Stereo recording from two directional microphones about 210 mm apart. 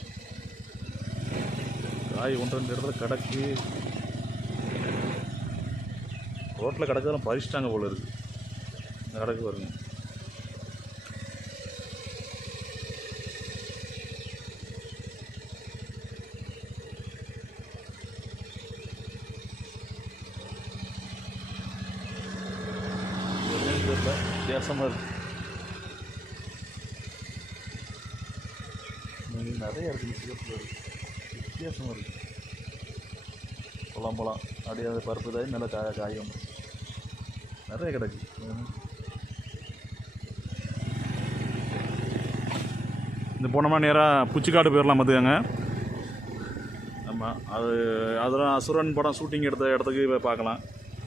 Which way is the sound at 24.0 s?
5° right (ahead or behind).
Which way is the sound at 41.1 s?
35° right (ahead or behind).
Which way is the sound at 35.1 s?
5° right (ahead or behind).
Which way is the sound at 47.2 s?
Centre (ahead or behind).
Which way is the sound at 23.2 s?
20° right (ahead or behind).